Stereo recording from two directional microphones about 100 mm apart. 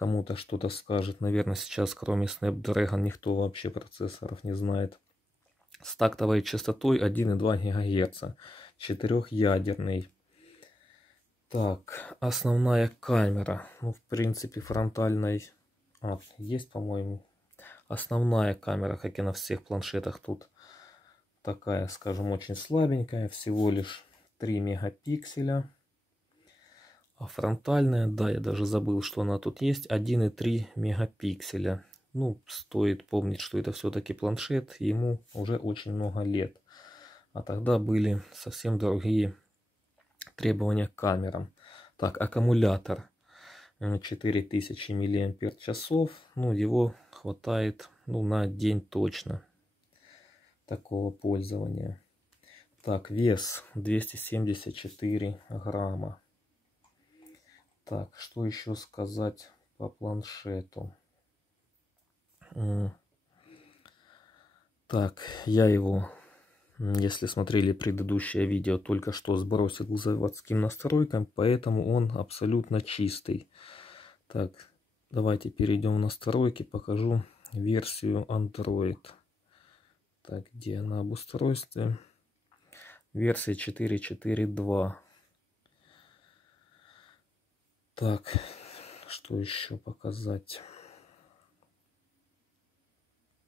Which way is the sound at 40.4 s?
5° left (ahead or behind).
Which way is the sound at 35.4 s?
60° left (ahead or behind).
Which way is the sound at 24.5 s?
40° left (ahead or behind).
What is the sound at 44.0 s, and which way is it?
Speech, 50° left (ahead or behind).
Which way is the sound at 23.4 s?
60° left (ahead or behind).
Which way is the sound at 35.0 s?
40° left (ahead or behind).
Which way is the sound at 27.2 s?
Centre (ahead or behind).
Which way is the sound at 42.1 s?
15° left (ahead or behind).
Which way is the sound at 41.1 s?
55° left (ahead or behind).